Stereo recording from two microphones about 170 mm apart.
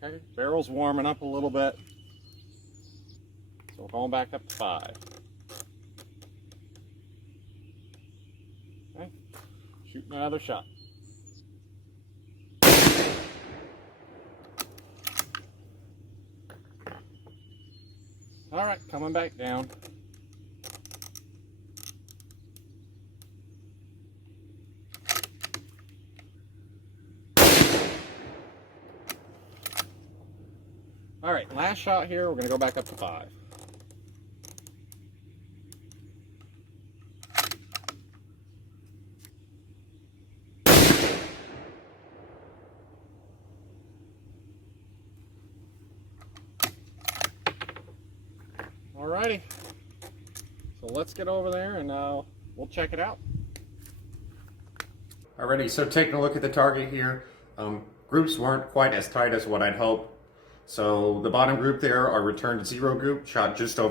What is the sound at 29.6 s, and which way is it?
Camera, 15° right (ahead or behind).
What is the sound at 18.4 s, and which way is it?
Speech, 35° right (ahead or behind).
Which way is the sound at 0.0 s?
35° right (ahead or behind).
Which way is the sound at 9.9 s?
30° right (ahead or behind).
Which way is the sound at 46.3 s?
15° right (ahead or behind).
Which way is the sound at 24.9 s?
20° right (ahead or behind).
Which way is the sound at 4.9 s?
15° right (ahead or behind).